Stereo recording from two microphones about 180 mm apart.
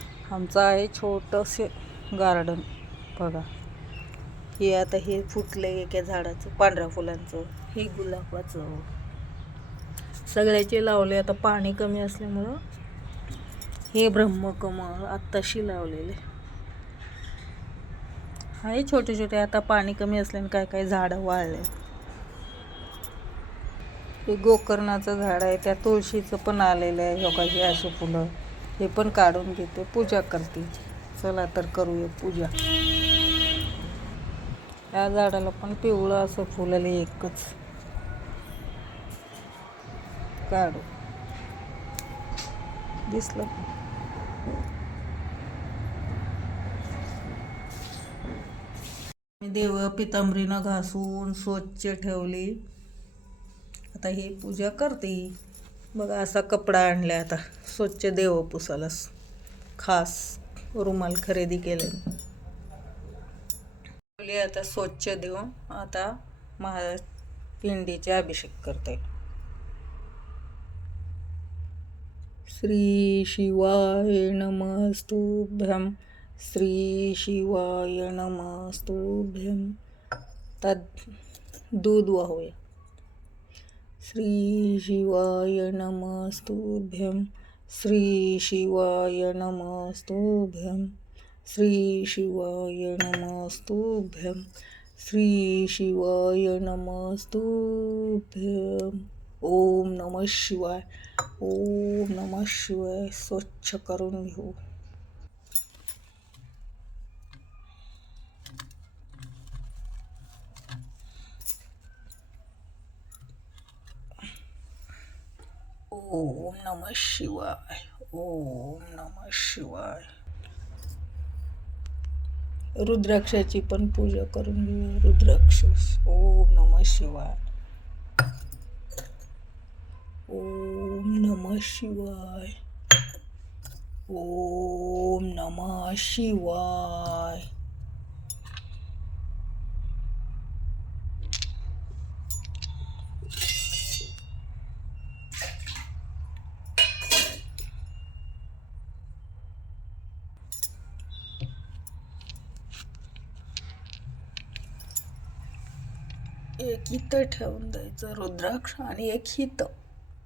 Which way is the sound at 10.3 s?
10° right (ahead or behind).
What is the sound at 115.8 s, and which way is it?
Speech, 10° left (ahead or behind).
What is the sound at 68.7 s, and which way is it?
Speech, 15° left (ahead or behind).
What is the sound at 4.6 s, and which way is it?
Speech, centre (ahead or behind).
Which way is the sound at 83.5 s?
30° left (ahead or behind).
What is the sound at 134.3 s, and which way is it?
Speech, 20° left (ahead or behind).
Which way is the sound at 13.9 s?
10° right (ahead or behind).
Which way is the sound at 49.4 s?
20° right (ahead or behind).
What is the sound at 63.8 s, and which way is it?
Speech, 5° right (ahead or behind).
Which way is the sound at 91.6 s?
25° left (ahead or behind).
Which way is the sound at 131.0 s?
40° left (ahead or behind).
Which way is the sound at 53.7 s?
15° right (ahead or behind).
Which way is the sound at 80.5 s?
25° left (ahead or behind).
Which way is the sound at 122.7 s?
30° left (ahead or behind).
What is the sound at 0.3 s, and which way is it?
Speech, 10° right (ahead or behind).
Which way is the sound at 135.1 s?
35° left (ahead or behind).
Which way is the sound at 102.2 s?
15° left (ahead or behind).